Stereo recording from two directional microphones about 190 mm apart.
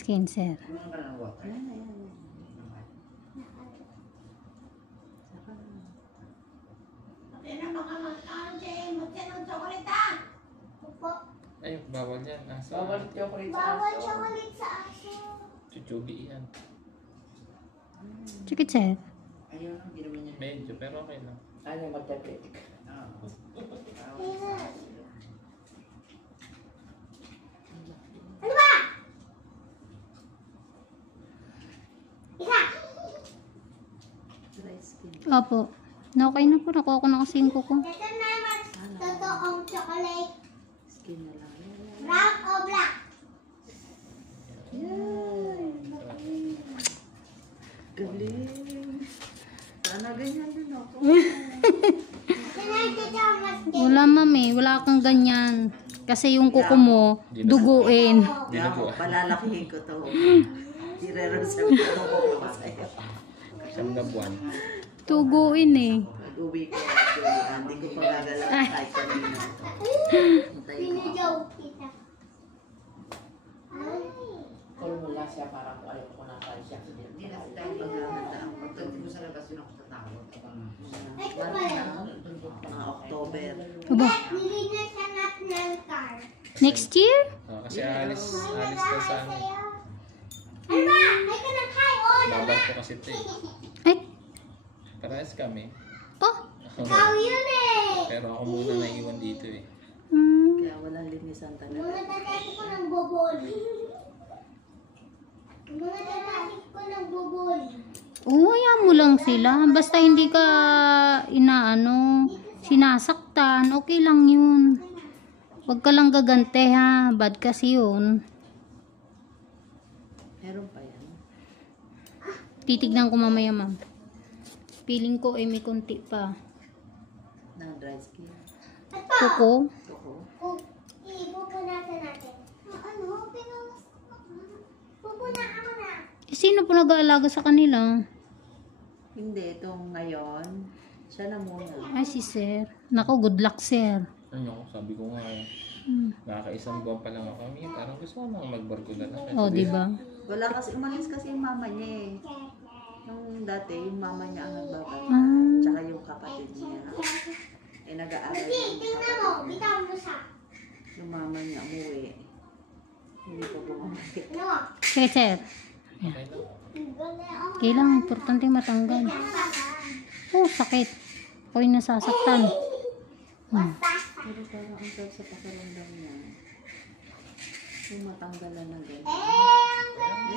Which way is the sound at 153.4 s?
50° right (ahead or behind).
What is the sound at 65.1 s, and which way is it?
Speech, 45° left (ahead or behind).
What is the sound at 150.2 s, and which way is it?
Speech, 50° right (ahead or behind).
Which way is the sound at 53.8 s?
65° left (ahead or behind).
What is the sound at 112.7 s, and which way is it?
A woman's voice, 70° left (ahead or behind).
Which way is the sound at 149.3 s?
65° left (ahead or behind).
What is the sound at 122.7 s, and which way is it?
A woman's voice, 70° left (ahead or behind).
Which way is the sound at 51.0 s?
60° left (ahead or behind).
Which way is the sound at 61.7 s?
65° left (ahead or behind).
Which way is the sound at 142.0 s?
65° left (ahead or behind).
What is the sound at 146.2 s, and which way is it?
Speech, 55° right (ahead or behind).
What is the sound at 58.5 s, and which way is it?
Speech, 55° right (ahead or behind).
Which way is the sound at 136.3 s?
70° left (ahead or behind).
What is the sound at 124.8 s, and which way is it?
Speech, 60° left (ahead or behind).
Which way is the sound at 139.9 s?
50° right (ahead or behind).